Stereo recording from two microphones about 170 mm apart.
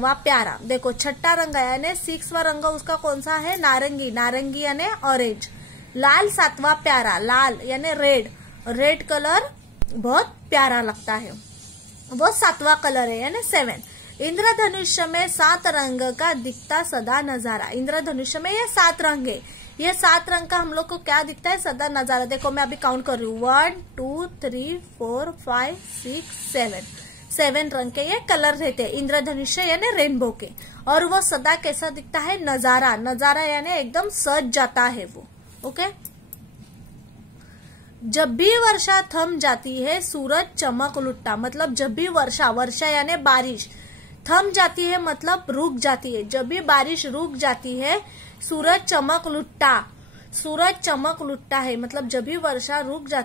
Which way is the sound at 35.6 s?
20° left (ahead or behind).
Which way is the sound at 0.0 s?
20° left (ahead or behind).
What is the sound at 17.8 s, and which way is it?
A woman's voice, 15° left (ahead or behind).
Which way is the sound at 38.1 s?
15° left (ahead or behind).